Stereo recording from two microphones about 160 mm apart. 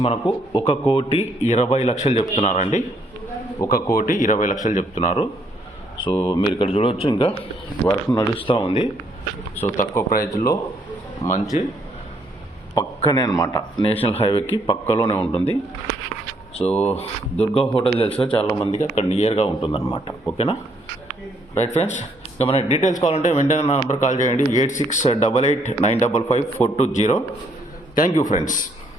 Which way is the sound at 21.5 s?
45° left (ahead or behind).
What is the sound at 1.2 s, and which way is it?
Speech, 45° left (ahead or behind).